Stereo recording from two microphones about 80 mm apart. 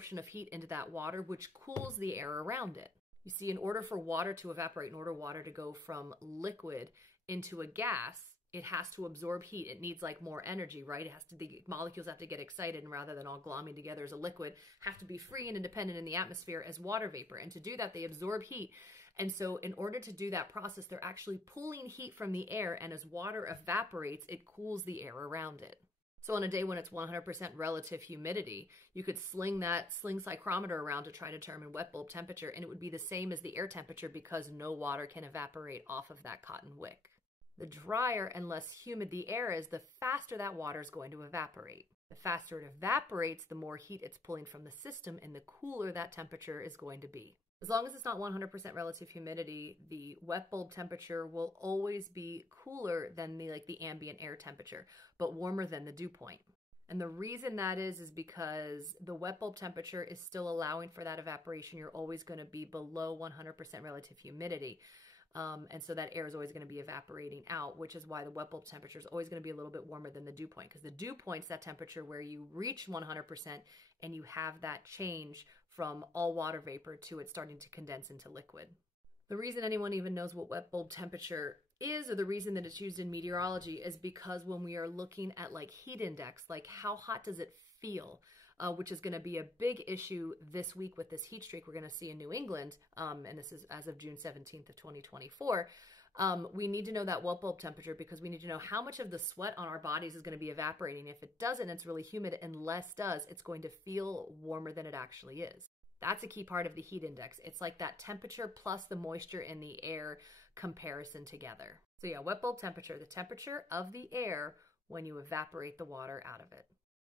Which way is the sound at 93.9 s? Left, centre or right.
Right.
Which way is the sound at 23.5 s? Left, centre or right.
Right.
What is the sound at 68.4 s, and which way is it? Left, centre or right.
Speech, right.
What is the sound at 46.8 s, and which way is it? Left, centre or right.
Speech, right.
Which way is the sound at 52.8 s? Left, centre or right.
Right.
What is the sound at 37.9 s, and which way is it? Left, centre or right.
Speech, right.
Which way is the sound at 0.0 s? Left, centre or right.
Right.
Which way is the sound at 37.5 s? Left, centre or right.
Right.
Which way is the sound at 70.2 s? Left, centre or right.
Right.